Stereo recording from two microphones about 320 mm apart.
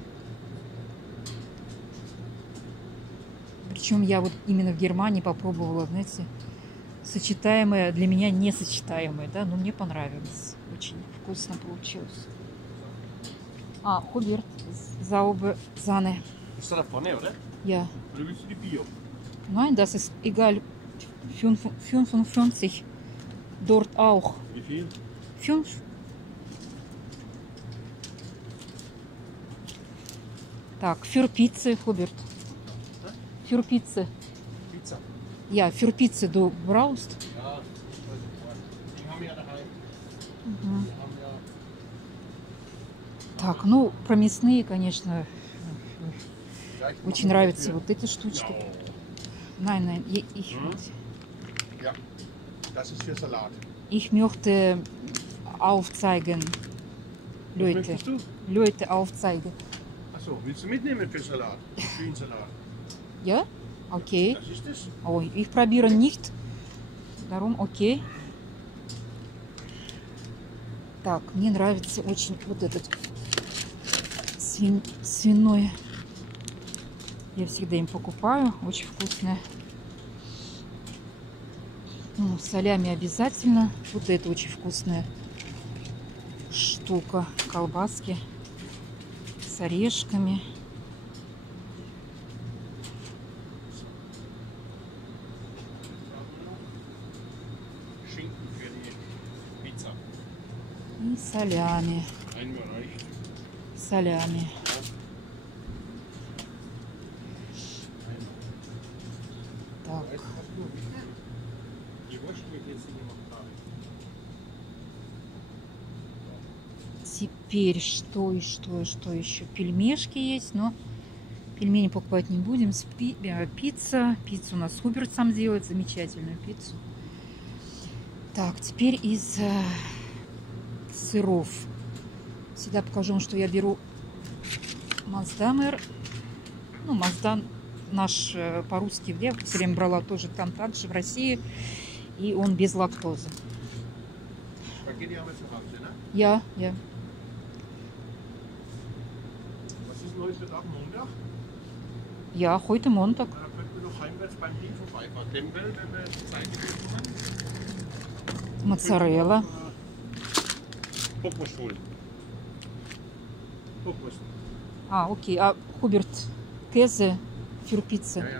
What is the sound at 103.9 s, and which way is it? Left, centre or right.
Speech, right.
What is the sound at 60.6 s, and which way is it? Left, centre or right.
Speech, right.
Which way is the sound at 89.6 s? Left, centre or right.
Centre.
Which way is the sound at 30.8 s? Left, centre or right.
Centre.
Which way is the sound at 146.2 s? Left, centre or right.
Centre.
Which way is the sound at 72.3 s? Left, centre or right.
Right.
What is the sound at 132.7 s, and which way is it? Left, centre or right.
Speech, centre.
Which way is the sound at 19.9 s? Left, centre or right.
Centre.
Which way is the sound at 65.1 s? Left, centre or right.
Centre.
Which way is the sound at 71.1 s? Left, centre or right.
Centre.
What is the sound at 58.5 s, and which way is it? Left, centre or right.
Speech, centre.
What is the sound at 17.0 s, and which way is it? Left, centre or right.
Speech, right.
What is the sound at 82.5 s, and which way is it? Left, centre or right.
A woman's voice, centre.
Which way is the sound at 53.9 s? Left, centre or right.
Centre.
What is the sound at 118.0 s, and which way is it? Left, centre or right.
A woman's voice, centre.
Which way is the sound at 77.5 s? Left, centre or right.
Centre.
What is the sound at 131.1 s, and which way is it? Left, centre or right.
Speech, centre.